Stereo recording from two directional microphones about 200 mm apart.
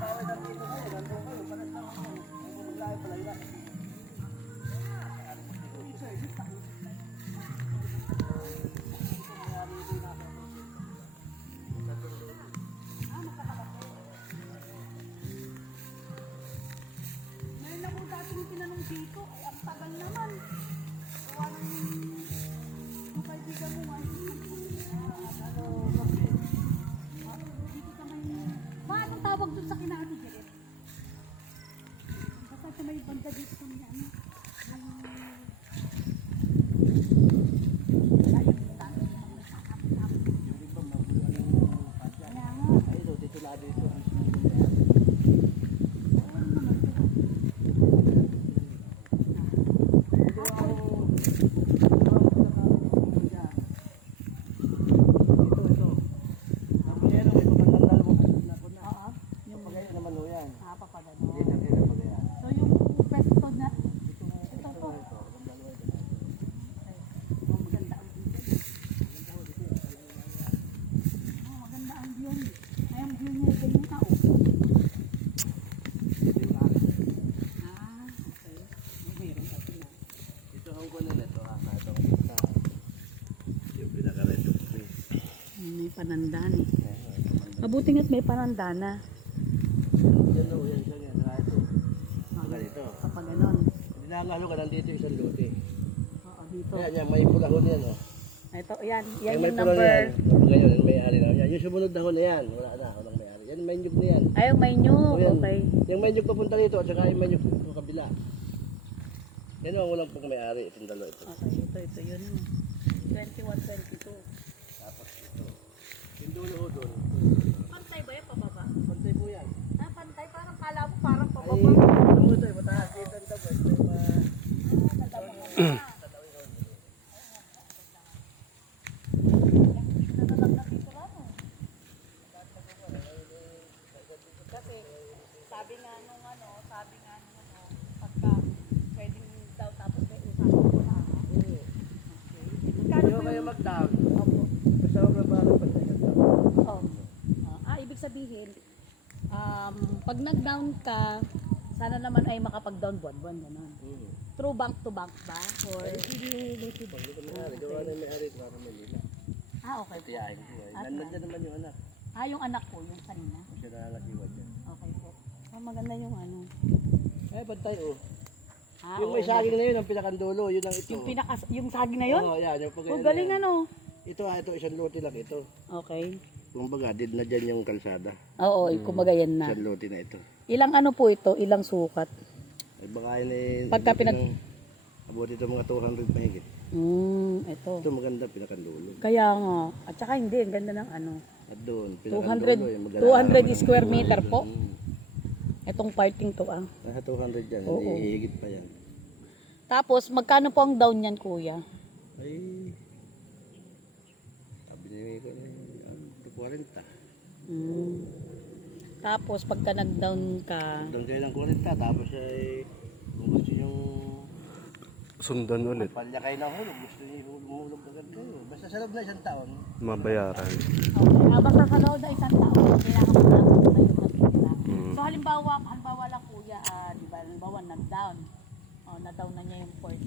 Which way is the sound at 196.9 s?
65° left (ahead or behind).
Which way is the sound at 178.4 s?
20° left (ahead or behind).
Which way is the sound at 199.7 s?
30° left (ahead or behind).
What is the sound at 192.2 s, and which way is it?
Speech, 20° left (ahead or behind).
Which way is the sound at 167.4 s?
25° left (ahead or behind).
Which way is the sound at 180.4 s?
25° left (ahead or behind).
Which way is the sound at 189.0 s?
25° left (ahead or behind).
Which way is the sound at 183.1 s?
65° left (ahead or behind).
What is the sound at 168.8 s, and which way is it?
Speech, 25° left (ahead or behind).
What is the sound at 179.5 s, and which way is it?
Speech, 65° left (ahead or behind).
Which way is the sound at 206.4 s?
60° left (ahead or behind).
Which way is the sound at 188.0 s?
65° left (ahead or behind).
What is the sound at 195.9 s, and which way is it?
Speech, 30° left (ahead or behind).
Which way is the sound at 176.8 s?
60° left (ahead or behind).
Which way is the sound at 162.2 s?
20° left (ahead or behind).